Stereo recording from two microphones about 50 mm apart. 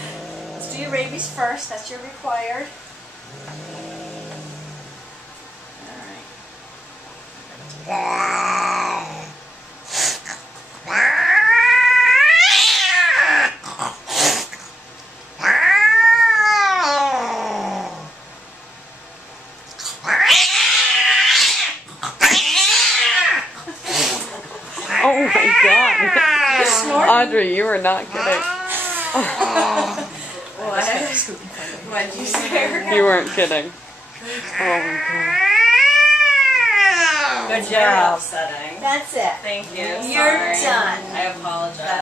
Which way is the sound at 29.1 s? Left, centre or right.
Left.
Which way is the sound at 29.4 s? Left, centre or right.
Centre.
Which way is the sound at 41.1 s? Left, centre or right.
Centre.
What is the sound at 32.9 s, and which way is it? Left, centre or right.
Speech, left.